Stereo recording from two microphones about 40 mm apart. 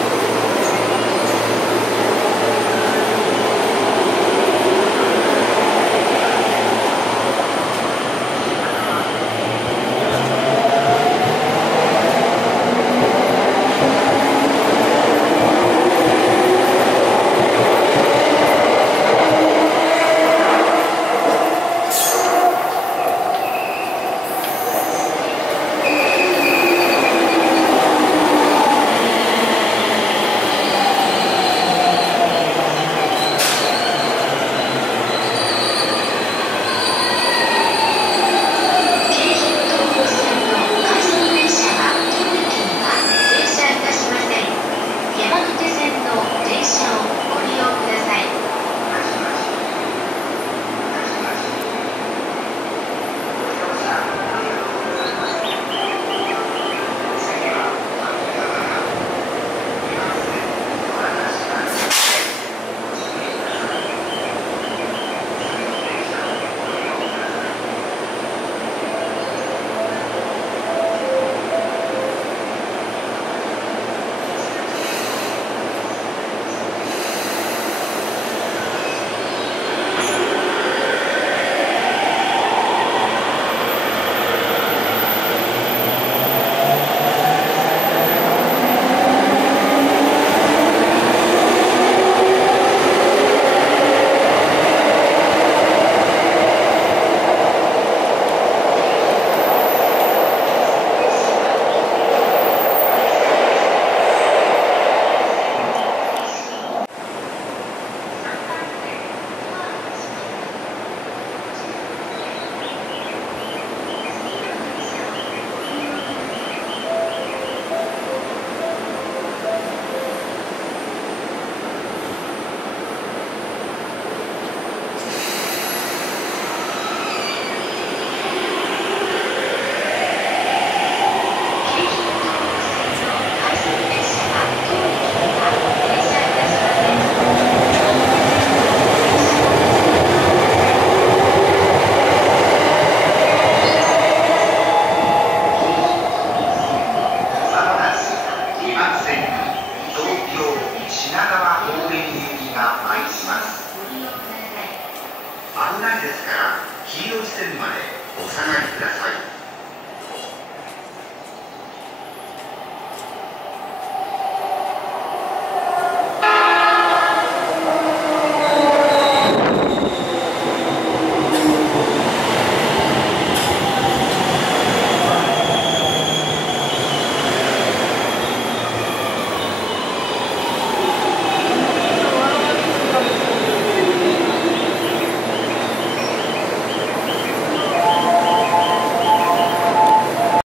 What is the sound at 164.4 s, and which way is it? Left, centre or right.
Train, centre.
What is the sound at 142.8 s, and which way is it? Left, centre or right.
Train, centre.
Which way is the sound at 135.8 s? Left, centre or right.
Centre.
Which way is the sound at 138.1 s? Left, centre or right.
Centre.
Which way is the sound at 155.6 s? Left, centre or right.
Centre.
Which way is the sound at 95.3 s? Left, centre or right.
Centre.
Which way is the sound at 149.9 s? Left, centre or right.
Centre.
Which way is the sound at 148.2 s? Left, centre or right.
Centre.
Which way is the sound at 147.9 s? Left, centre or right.
Centre.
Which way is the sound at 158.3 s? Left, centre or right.
Centre.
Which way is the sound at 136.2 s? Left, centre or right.
Centre.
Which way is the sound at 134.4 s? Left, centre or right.
Centre.